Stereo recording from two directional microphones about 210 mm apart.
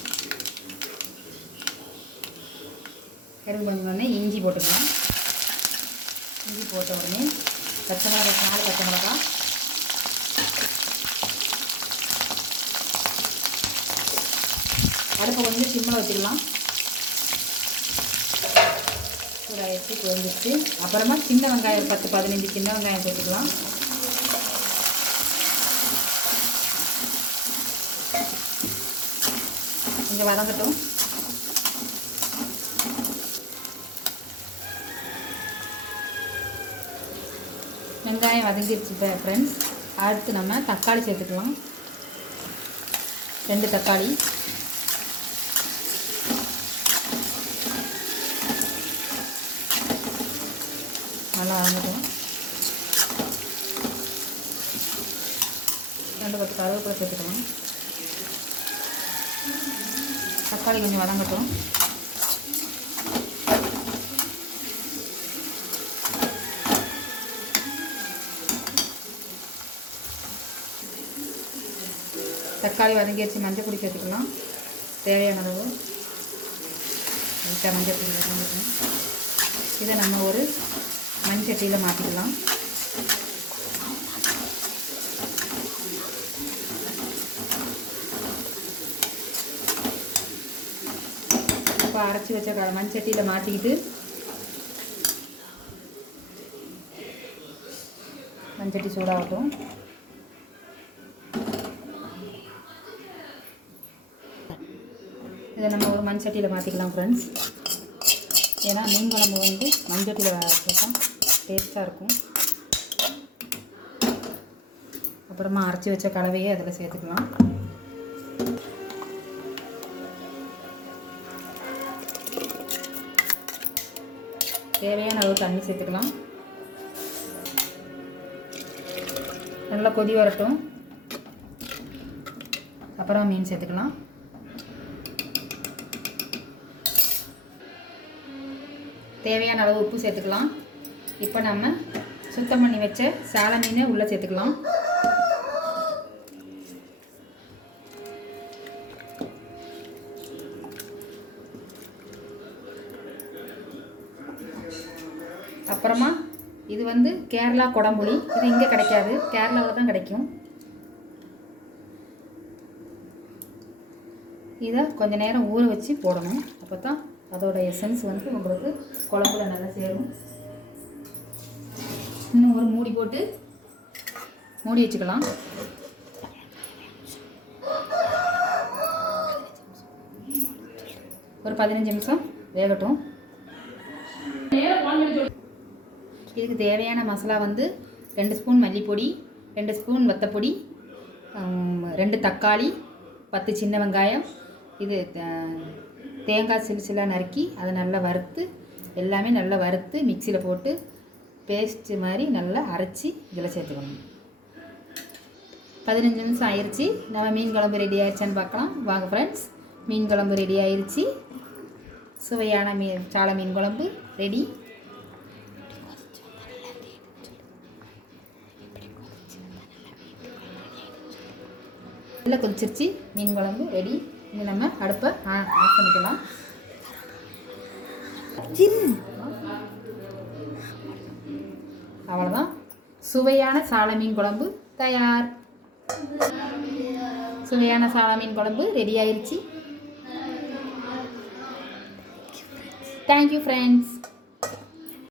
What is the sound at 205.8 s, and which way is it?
A woman's voice, 30° right (ahead or behind).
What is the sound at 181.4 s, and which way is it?
A woman's voice, 25° right (ahead or behind).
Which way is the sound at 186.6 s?
35° right (ahead or behind).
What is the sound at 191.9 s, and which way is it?
A woman's voice, 30° right (ahead or behind).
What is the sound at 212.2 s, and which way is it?
A woman's voice, 25° right (ahead or behind).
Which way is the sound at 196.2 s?
30° right (ahead or behind).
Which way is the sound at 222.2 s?
30° right (ahead or behind).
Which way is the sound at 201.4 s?
30° right (ahead or behind).